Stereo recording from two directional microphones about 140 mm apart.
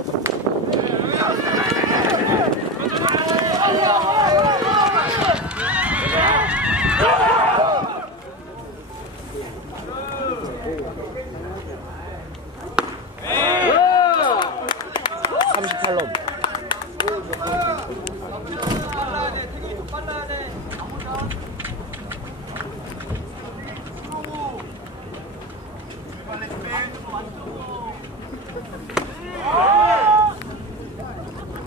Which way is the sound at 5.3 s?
10° right (ahead or behind).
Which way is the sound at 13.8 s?
30° left (ahead or behind).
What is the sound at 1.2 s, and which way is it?
Run, 25° right (ahead or behind).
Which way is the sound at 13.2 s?
15° left (ahead or behind).